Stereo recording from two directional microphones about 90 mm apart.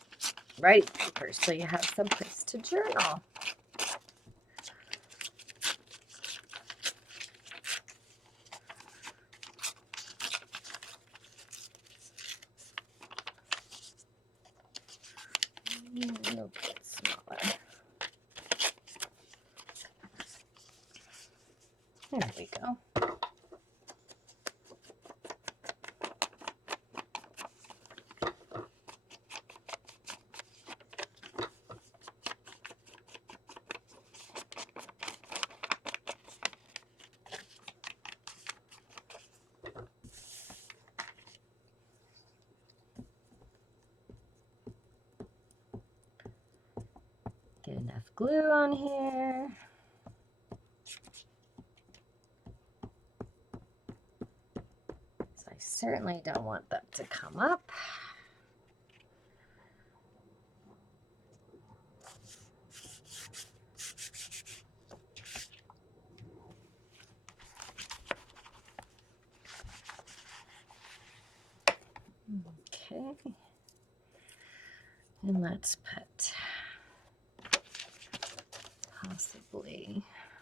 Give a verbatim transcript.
writing paper so you have some place to journal. A little bit smaller. There we go. Get enough glue on here. So I certainly don't want that to come up. Okay. And let's put possibly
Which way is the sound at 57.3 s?
5° right (ahead or behind).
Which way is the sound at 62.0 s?
Centre (ahead or behind).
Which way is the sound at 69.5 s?
Centre (ahead or behind).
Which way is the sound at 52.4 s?
25° right (ahead or behind).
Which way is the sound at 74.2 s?
20° right (ahead or behind).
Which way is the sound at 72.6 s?
15° right (ahead or behind).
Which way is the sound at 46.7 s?
25° right (ahead or behind).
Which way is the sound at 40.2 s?
25° right (ahead or behind).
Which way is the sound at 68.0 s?
5° left (ahead or behind).